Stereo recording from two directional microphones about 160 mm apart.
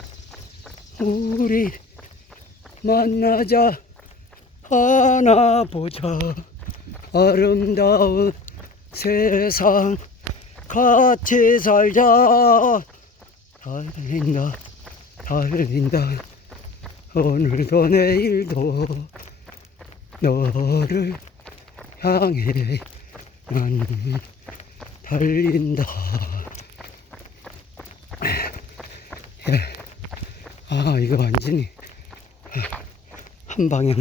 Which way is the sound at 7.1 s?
85° left.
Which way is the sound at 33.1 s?
50° left (ahead or behind).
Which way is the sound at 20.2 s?
70° left (ahead or behind).